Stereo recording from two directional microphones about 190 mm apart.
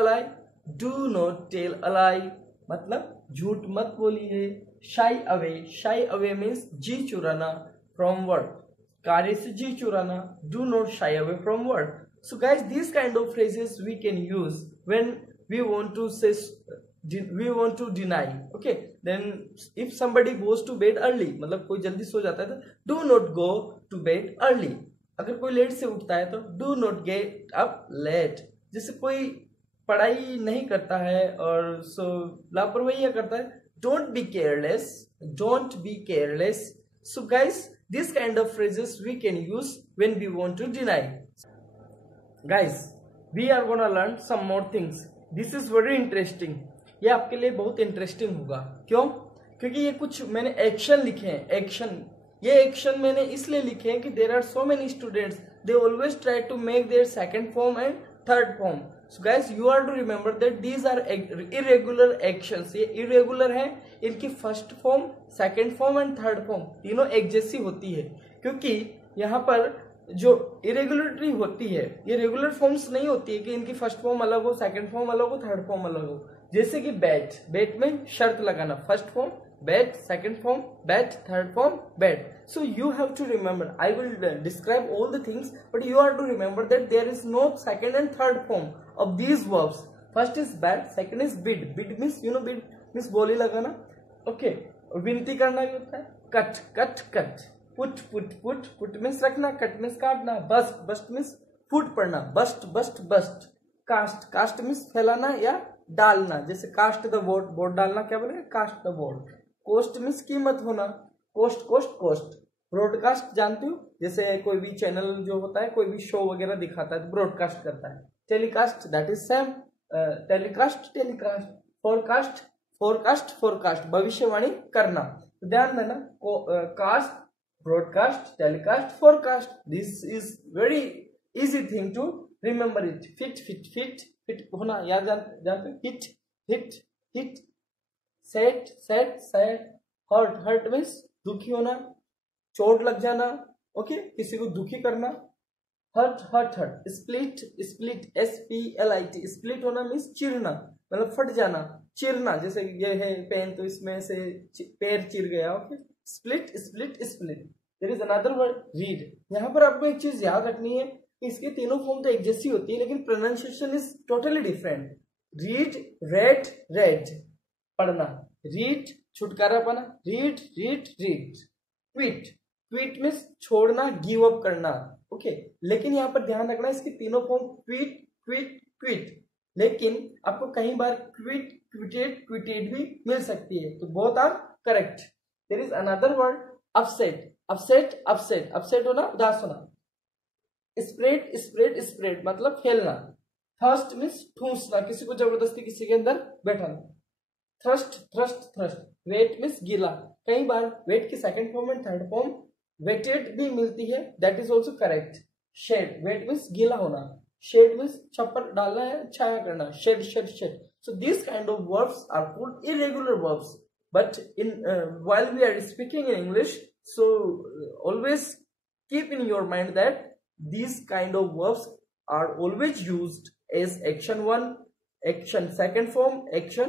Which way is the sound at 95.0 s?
15° left (ahead or behind).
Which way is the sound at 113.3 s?
20° left (ahead or behind).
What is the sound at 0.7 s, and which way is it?
A woman's voice, centre (ahead or behind).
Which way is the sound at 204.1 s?
20° left (ahead or behind).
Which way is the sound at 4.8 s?
10° right (ahead or behind).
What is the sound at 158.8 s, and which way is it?
A woman's voice, 25° left (ahead or behind).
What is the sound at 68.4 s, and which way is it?
A woman's voice, 5° right (ahead or behind).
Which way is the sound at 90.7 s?
15° left (ahead or behind).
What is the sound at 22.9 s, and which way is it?
Speech, centre (ahead or behind).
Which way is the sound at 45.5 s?
10° right (ahead or behind).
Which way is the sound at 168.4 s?
25° left (ahead or behind).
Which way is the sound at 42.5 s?
10° right (ahead or behind).